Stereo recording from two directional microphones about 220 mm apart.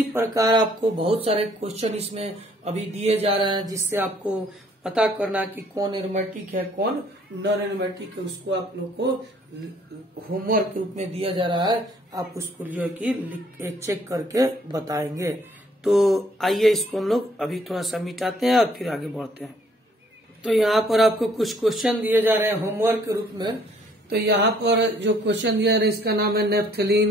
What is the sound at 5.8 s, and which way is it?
Speech, 20° right (ahead or behind).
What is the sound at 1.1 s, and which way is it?
A woman's voice, 25° right (ahead or behind).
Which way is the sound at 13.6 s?
10° right (ahead or behind).